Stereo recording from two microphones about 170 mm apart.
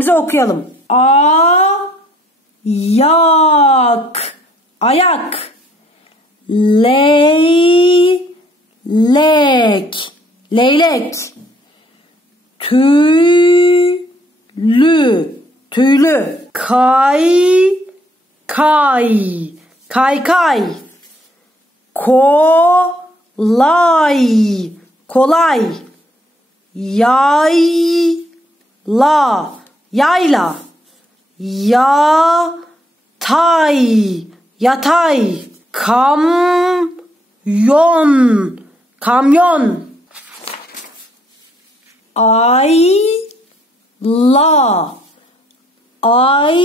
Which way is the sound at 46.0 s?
30° left (ahead or behind).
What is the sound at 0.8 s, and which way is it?
A woman's voice, 40° left (ahead or behind).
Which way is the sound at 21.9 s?
10° left (ahead or behind).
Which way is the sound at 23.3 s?
5° left (ahead or behind).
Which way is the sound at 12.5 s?
30° left (ahead or behind).